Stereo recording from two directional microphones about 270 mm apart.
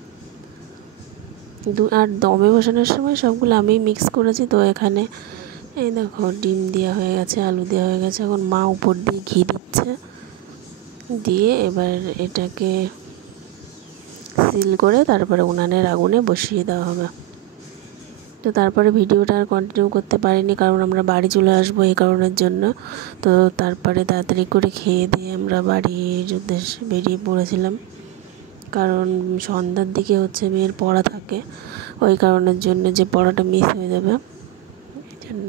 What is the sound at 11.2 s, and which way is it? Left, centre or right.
Speech, right.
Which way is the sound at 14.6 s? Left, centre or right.
Right.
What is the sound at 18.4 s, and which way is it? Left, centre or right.
A woman's voice, right.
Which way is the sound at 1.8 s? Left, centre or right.
Right.